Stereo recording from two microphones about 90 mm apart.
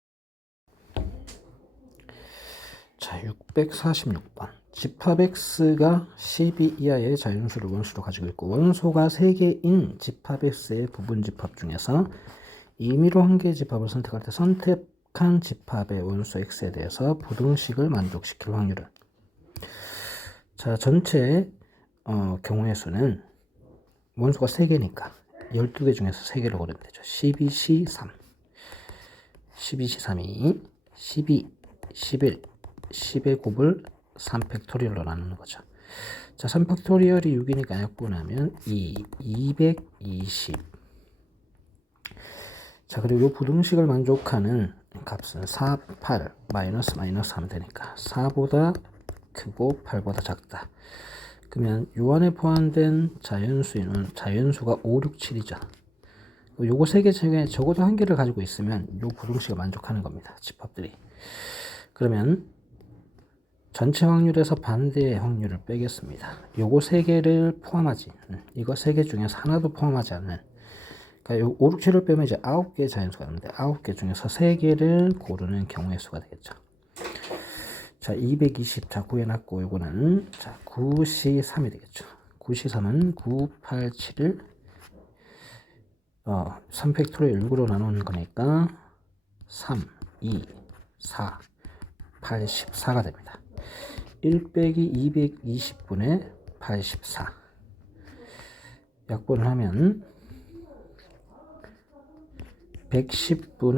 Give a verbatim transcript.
자, 육백사십육 번. 집합 X가 십이 이하의 자연수를 원수로 가지고 있고 원소가 세 개인 집합 X의 부분 집합 중에서 임의로 한 개의 집합을 선택할 때 선택한 집합의 원소 X에 대해서 부등식을 만족시킬 확률은, 자, 전체 어, 경우의 수는 원소가 세 개니까 열두 개 중에서 세 개로 고르면 되죠. 십이, 시, 삼. 십이, 시, 삼이 십이, 십일, 십의 곱을 삼 팩토리얼로 나누는 거죠. 자, 삼 팩토리얼이 육이니까 약분하면 이, 이백이십. 자, 그리고 이 부등식을 만족하는 값은 사, 팔, 마이너스 마이너스 하면 되니까 사보다 크고 팔보다 작다. 그러면 요 안에 포함된 자연수는 자연수가 오, 육, 칠이죠. 요거 세 개 중에 적어도 한 개를 가지고 있으면 요 부등식을 만족하는 겁니다. 집합들이. 그러면 전체 확률에서 반대의 확률을 빼겠습니다. 요거 세 개를 포함하지, 이거 세 개 중에서 하나도 포함하지 않는, 그러니까 요 오, 육, 칠을 빼면 이제 아홉 개의 자연수가 나오는데 아홉 개 중에서 세 개를 고르는 경우의 수가 되겠죠. 자, 이백이십. 자, 구해놨고 요거는 자, 구, 시, 삼이 되겠죠. 구, 시, 삼은 구, 팔, 칠을 어, 삼 팩토리얼 육으로 나누는 거니까 삼, 이, 사, 팔, 십사가 됩니다. 일 빼기 이백이십 분의 팔십사. 약분을 하면 백십 분의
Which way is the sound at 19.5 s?
30° left (ahead or behind).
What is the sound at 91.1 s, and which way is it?
Speech, 20° left (ahead or behind).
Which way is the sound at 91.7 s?
20° left (ahead or behind).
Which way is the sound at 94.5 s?
15° left (ahead or behind).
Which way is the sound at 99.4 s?
15° left (ahead or behind).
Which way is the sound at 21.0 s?
25° left (ahead or behind).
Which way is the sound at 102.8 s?
15° left (ahead or behind).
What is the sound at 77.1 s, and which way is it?
Speech, 25° left (ahead or behind).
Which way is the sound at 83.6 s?
15° left (ahead or behind).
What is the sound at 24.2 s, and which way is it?
Speech, 30° left (ahead or behind).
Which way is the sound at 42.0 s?
35° left (ahead or behind).